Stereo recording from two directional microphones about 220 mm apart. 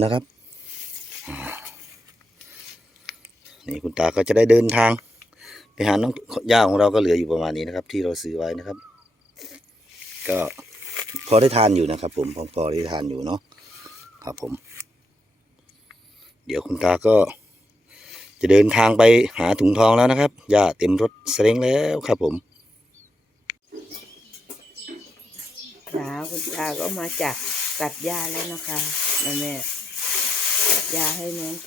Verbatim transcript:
นะครับนี่คุณตาก็จะได้เดินทางไปหาน้องย่าของเราก็เหลืออยู่ประมาณนี้นะครับที่เราซื้อไว้นะครับก็พอได้ทานอยู่นะครับผมพอพอได้ทานอยู่เนาะครับผมเดี๋ยวคุณตาก็จะเดินทางไปหาถุงทองแล้วนะครับหญ้าเต็มรถเสร็งแล้วครับผมแล้วคุณตาก็มาจากตัดหญ้าแล้วนะคะแม่แม่ตัดหญ้าให้น้อง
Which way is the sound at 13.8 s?
15° right (ahead or behind).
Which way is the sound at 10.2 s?
10° right (ahead or behind).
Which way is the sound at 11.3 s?
30° right (ahead or behind).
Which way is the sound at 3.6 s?
Centre (ahead or behind).